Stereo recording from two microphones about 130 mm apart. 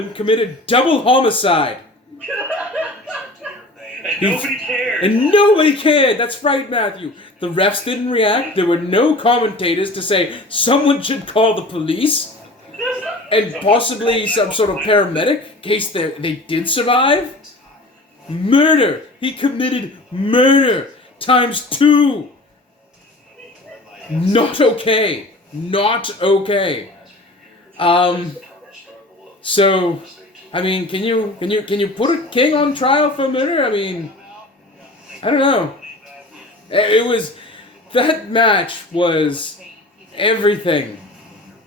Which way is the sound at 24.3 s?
45° left (ahead or behind).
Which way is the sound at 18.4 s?
40° left (ahead or behind).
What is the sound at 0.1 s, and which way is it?
Speech, 40° left (ahead or behind).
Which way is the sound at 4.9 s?
40° left (ahead or behind).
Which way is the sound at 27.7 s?
45° left (ahead or behind).